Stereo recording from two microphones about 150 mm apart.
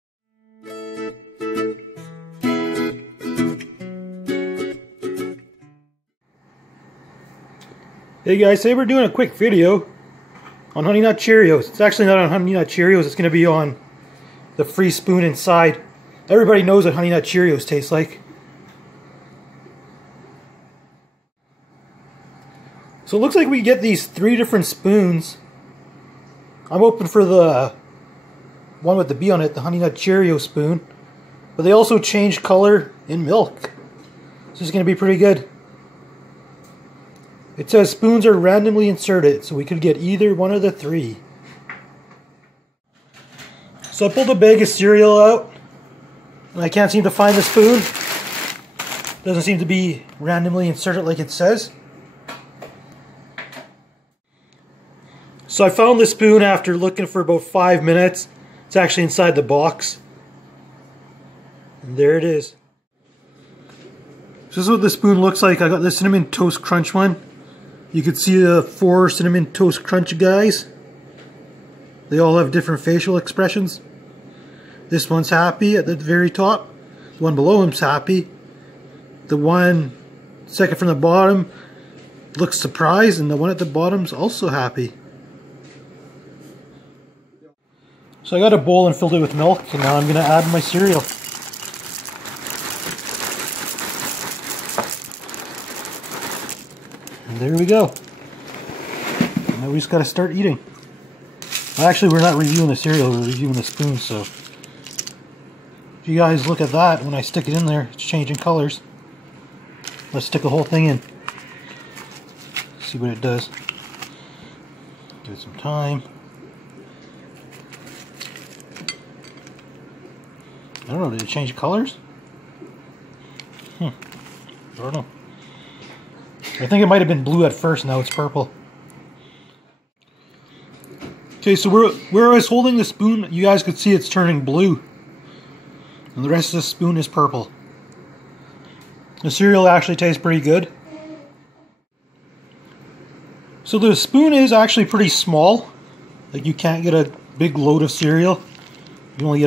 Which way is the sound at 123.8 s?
5° left (ahead or behind).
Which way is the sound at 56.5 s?
10° right (ahead or behind).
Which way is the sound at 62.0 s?
5° left (ahead or behind).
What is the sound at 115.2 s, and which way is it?
Speech, 10° left (ahead or behind).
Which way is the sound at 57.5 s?
10° right (ahead or behind).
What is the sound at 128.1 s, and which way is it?
Speech, 10° left (ahead or behind).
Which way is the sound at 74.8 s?
5° right (ahead or behind).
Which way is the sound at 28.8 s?
Centre (ahead or behind).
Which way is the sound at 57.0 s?
5° left (ahead or behind).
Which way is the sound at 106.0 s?
5° left (ahead or behind).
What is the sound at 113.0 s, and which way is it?
Speech, 10° left (ahead or behind).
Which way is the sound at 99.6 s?
20° left (ahead or behind).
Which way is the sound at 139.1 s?
Centre (ahead or behind).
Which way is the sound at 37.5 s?
Centre (ahead or behind).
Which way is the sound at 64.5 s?
5° right (ahead or behind).